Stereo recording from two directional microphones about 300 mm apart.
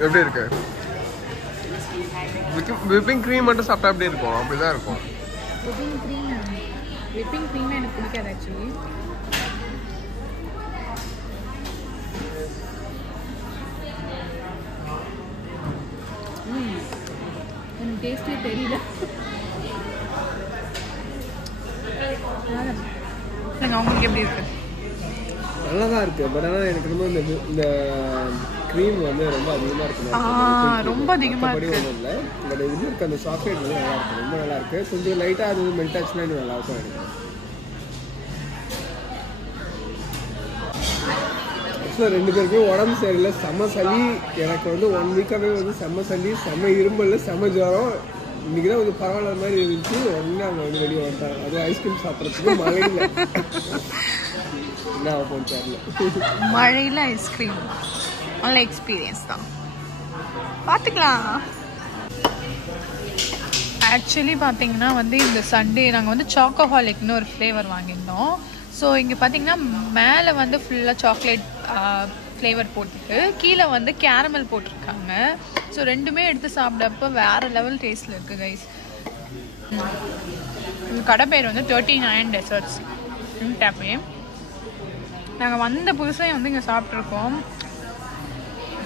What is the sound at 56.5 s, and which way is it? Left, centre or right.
Speech, centre.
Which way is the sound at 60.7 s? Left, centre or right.
Centre.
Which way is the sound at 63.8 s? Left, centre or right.
Centre.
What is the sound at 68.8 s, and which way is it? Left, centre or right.
Speech, centre.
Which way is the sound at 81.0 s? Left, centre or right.
Centre.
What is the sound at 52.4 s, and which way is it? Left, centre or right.
Speech, centre.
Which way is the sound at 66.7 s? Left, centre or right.
Centre.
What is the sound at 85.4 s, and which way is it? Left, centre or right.
Speech, centre.